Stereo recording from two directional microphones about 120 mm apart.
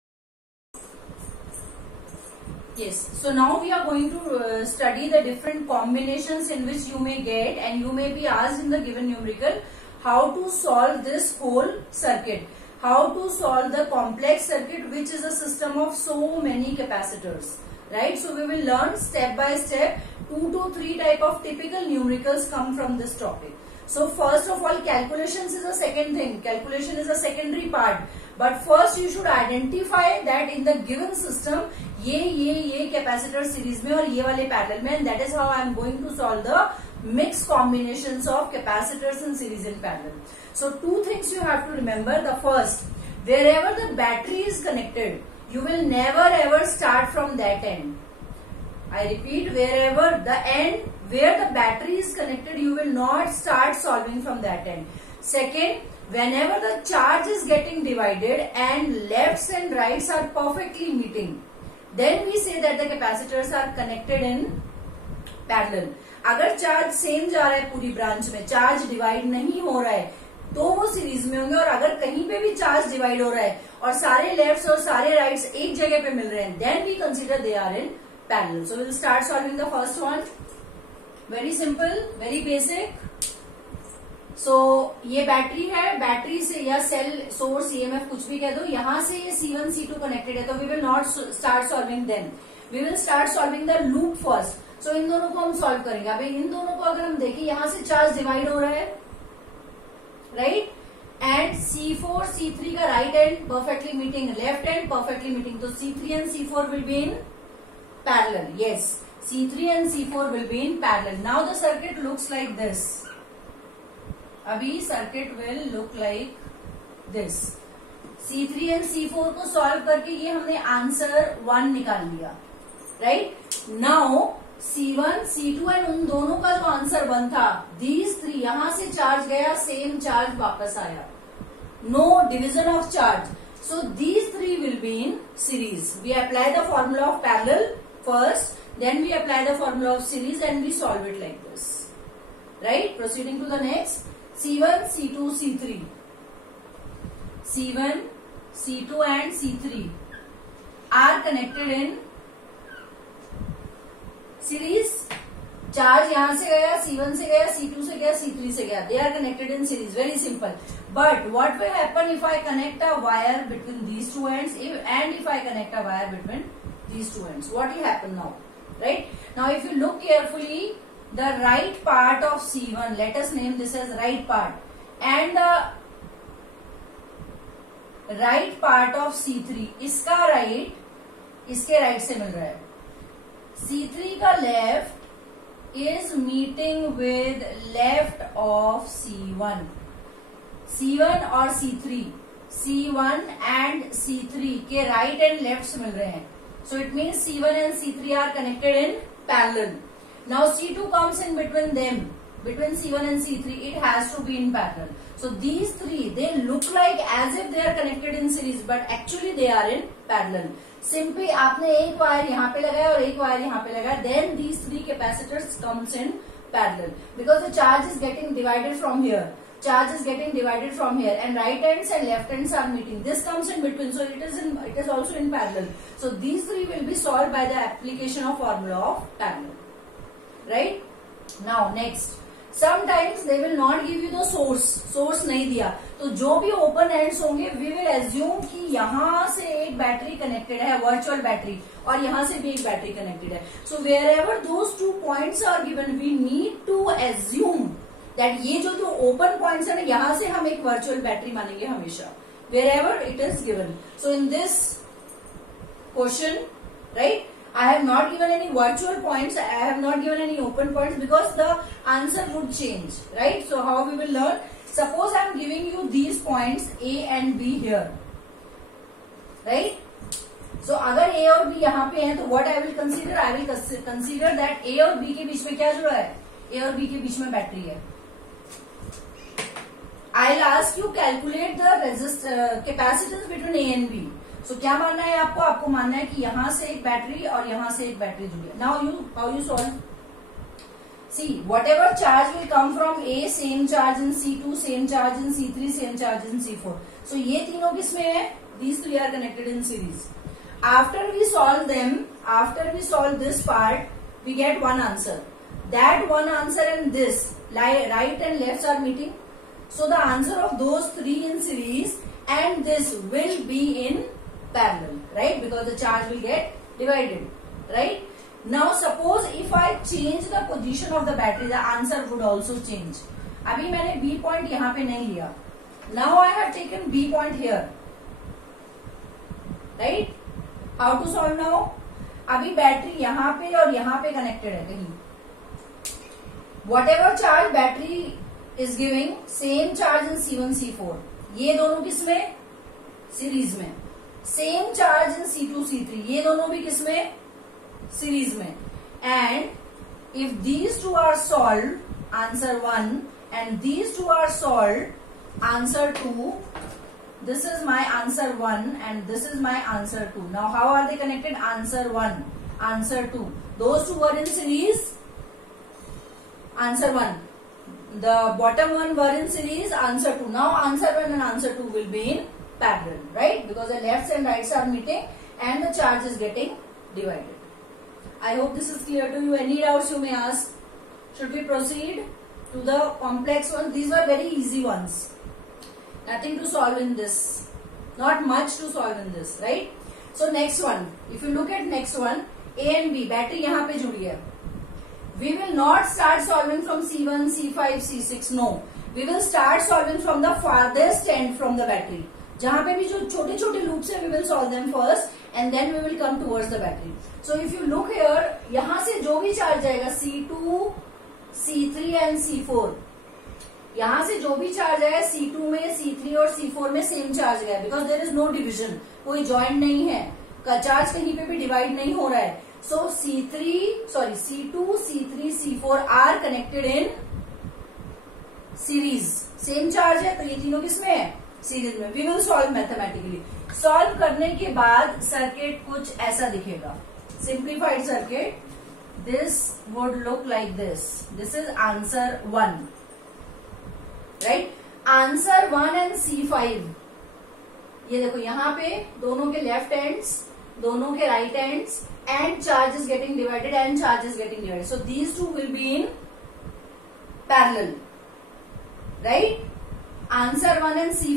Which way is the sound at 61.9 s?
25° left (ahead or behind).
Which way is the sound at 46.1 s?
25° left (ahead or behind).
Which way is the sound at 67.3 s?
25° left (ahead or behind).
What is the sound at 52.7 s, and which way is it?
A woman's voice, 25° left (ahead or behind).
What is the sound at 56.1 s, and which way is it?
A woman's voice, 25° left (ahead or behind).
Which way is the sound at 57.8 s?
30° left (ahead or behind).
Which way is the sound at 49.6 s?
25° left (ahead or behind).